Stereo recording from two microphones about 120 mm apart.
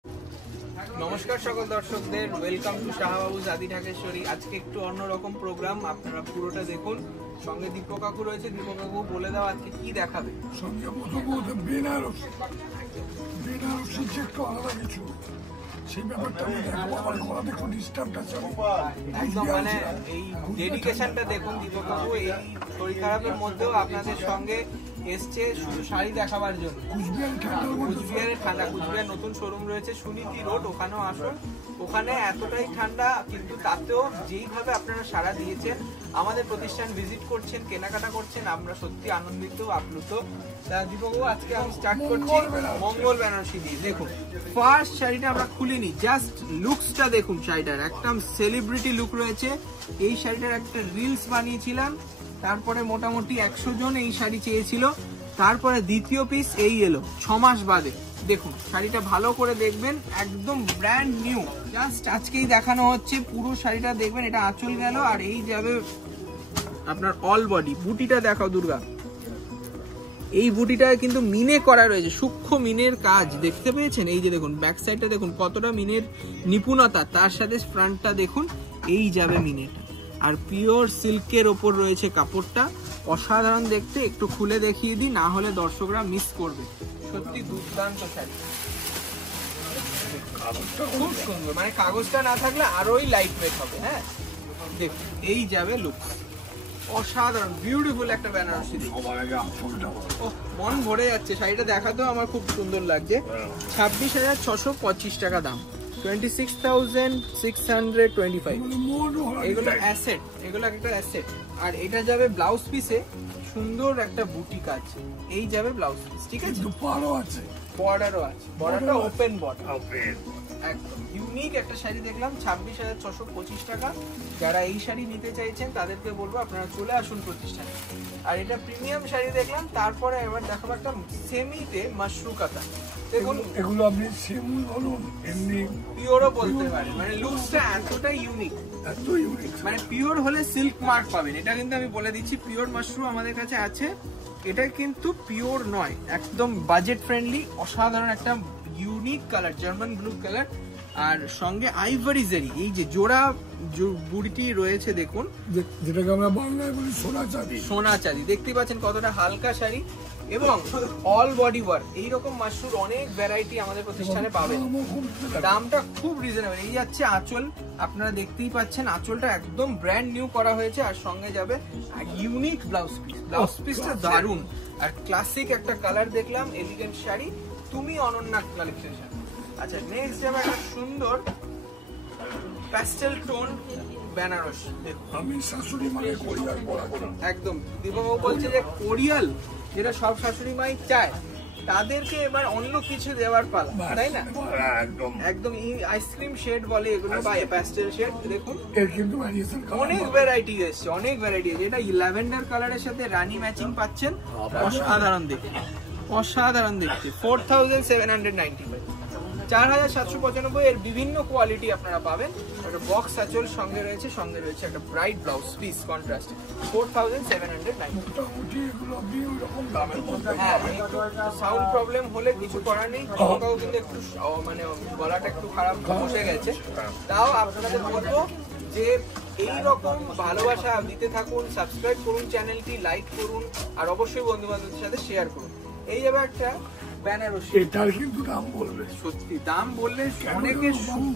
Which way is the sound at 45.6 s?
20° right (ahead or behind).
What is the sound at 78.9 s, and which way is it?
Speech, 90° right.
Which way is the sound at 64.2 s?
25° right (ahead or behind).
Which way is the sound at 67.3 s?
20° right (ahead or behind).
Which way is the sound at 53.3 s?
30° right (ahead or behind).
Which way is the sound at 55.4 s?
30° right (ahead or behind).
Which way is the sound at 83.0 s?
35° right (ahead or behind).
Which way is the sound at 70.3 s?
20° right (ahead or behind).